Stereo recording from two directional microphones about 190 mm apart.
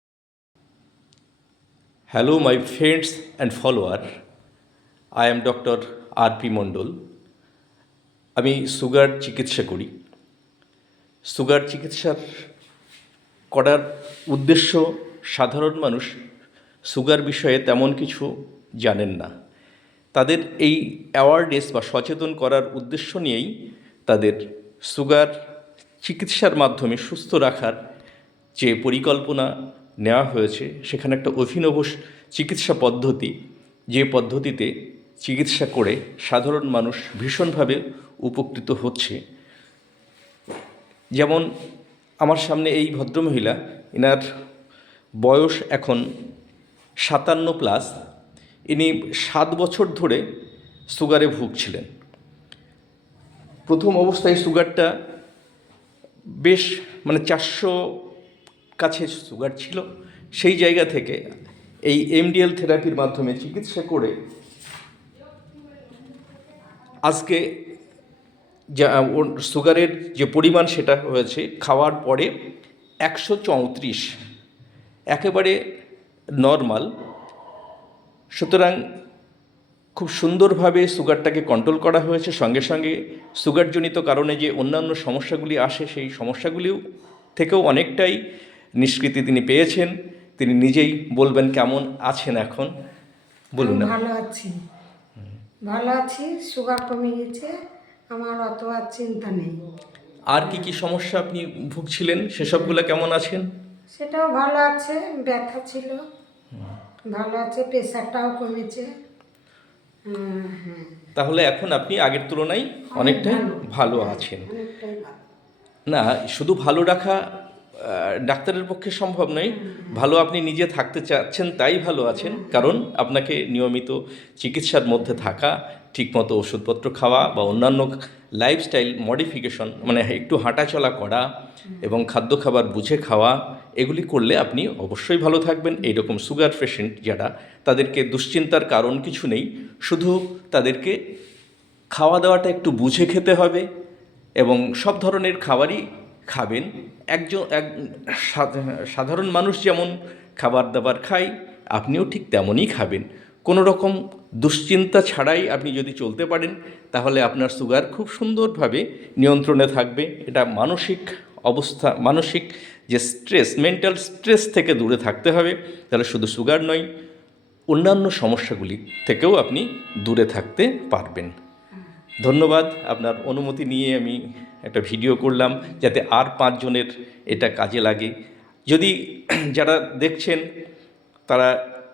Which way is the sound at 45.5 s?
5° left (ahead or behind).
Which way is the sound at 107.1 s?
20° right (ahead or behind).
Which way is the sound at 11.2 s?
Centre (ahead or behind).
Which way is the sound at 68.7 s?
Centre (ahead or behind).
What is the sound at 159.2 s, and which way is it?
A man's voice, 10° right (ahead or behind).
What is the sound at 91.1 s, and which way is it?
A man's voice, centre (ahead or behind).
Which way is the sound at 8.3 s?
5° left (ahead or behind).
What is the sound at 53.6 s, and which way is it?
A man's voice, 10° left (ahead or behind).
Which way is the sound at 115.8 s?
5° left (ahead or behind).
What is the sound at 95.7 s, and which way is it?
A woman's voice, 25° right (ahead or behind).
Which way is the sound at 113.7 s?
5° left (ahead or behind).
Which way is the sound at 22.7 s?
Centre (ahead or behind).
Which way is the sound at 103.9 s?
20° right (ahead or behind).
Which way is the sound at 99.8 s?
Centre (ahead or behind).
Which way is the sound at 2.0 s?
Centre (ahead or behind).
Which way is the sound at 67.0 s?
Centre (ahead or behind).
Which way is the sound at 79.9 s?
Centre (ahead or behind).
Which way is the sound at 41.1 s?
5° right (ahead or behind).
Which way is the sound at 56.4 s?
5° left (ahead or behind).